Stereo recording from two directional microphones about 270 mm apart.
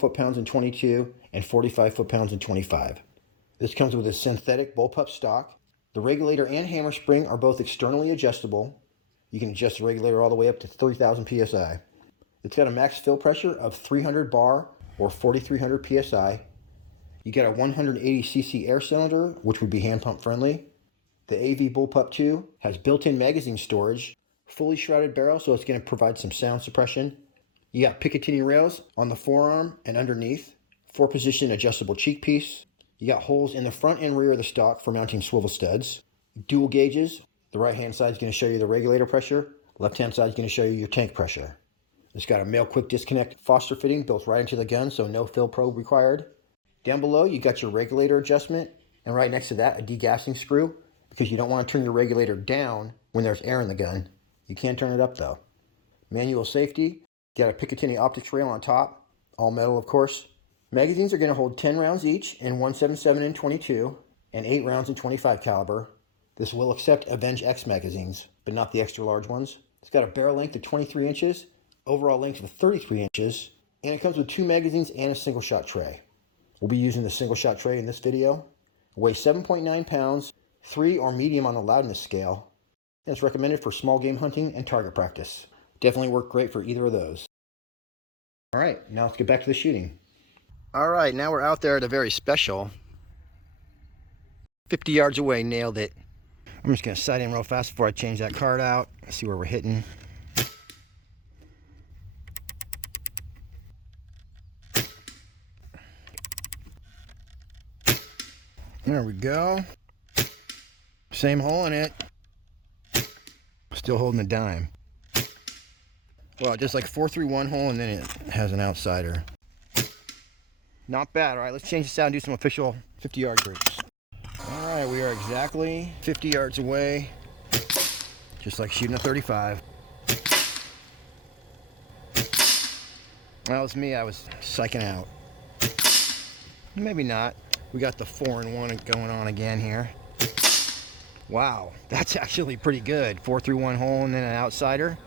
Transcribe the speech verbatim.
foot-pounds in twenty-two and forty-five foot-pounds in twenty-five. This comes with a synthetic bullpup stock. The regulator and hammer spring are both externally adjustable. You can adjust the regulator all the way up to three thousand P S I. It's got a max fill pressure of three hundred bar or forty-three hundred P S I. You got a one hundred eighty C C air cylinder, which would be hand pump friendly. The A V Bullpup two has built-in magazine storage, fully shrouded barrel, so it's going to provide some sound suppression. You got Picatinny rails on the forearm and underneath, four-position adjustable cheek piece. You got holes in the front and rear of the stock for mounting swivel studs. Dual gauges. The right-hand side is going to show you the regulator pressure. Left-hand side is going to show you your tank pressure. It's got a male quick disconnect Foster fitting built right into the gun, so no fill probe required. Down below, you got your regulator adjustment, and right next to that, a degassing screw, because you don't want to turn your regulator down when there's air in the gun. You can turn it up though. Manual safety. Got a Picatinny optics rail on top, all metal of course. Magazines are going to hold ten rounds each in one seventy-seven and twenty-two, and eight rounds in twenty-five caliber. This will accept Avenge X magazines, but not the extra large ones. It's got a barrel length of twenty-three inches, overall length of thirty-three inches, and it comes with two magazines and a single shot tray. We'll be using the single shot tray in this video. It weighs seven point nine pounds, three or medium on the loudness scale, and it's recommended for small game hunting and target practice. Definitely work great for either of those. All right, now let's get back to the shooting. All right, now we're out there at a very special. fifty yards away, nailed it. I'm just gonna sight in real fast before I change that card out. See where we're hitting. There we go. Same hole in it. Still holding the dime. Well, just like four three one hole, and then it has an outsider. Not bad. All right, let's change this out and do some official fifty yard groups. All right, we are exactly fifty yards away, just like shooting a thirty-five. That was me. I was psyching out. Maybe not. We got the four and one going on again here. Wow, that's actually pretty good. Four through one hole and then an outsider.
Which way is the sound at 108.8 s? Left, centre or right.
Right.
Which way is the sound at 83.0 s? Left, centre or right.
Left.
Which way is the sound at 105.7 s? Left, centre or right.
Right.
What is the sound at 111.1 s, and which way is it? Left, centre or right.
Speech, right.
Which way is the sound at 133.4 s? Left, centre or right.
Right.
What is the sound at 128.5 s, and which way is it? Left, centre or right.
Speech, right.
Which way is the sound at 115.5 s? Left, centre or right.
Left.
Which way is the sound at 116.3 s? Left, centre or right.
Right.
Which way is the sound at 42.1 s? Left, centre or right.
Left.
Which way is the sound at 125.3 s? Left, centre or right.
Right.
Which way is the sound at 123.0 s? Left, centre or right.
Right.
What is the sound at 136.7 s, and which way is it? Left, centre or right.
Speech, right.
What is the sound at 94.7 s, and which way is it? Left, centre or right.
Speech, centre.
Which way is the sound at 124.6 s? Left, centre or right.
Right.